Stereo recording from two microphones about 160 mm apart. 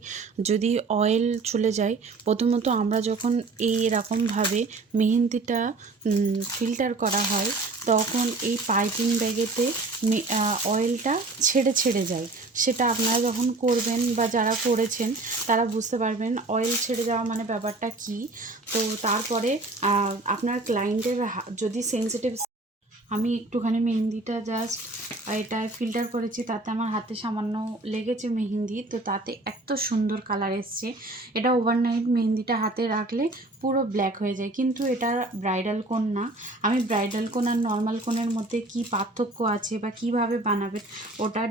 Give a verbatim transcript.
যদি অয়েল চলে যায়, প্রথমত আমরা যখন এই এরকমভাবে মেহেন্দিটা ফিল্টার করা হয় তখন এই পাইপিং ব্যাগেতে অয়েলটা ছেড়ে ছেড়ে যায়। সেটা আপনারা যখন করবেন বা যারা করেছেন তারা বুঝতে পারবেন অয়েল ছেড়ে যাওয়া মানে ব্যাপারটা কি। তো তারপরে আপনার ক্লায়েন্টের যদি সেন্সিটিভ, আমি একটুখানি মেহেন্দিটা জাস্ট এটায় ফিল্টার করেছি, তাতে আমার হাতে সামান্য লেগেছে মেহেন্দি, তো তাতে এত সুন্দর কালার এসছে। এটা ওভারনাইট মেহেন্দিটা হাতে রাখলে পুরো ব্ল্যাক হয়ে যায়। কিন্তু এটা ব্রাইডাল কোন না। আমি ব্রাইডাল কোন আর নর্মাল কোনের মধ্যে কি পার্থক্য আছে বা কিভাবে বানাবেন ওটা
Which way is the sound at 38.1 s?
30° right (ahead or behind).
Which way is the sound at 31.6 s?
75° right (ahead or behind).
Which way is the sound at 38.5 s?
50° right (ahead or behind).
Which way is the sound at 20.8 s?
55° right (ahead or behind).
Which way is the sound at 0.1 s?
40° right (ahead or behind).